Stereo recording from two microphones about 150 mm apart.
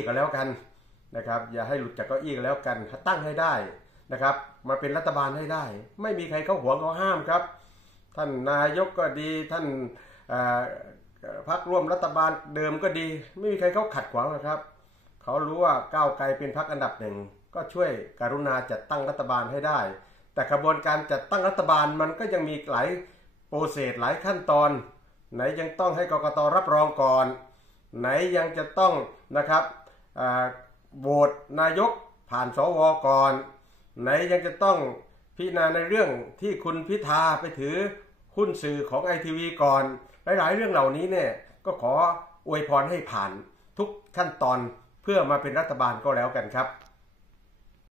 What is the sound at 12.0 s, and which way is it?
Speech, 45° left (ahead or behind).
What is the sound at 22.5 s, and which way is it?
Speech, 50° left (ahead or behind).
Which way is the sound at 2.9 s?
45° left (ahead or behind).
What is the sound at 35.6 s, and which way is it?
Speech, 45° left (ahead or behind).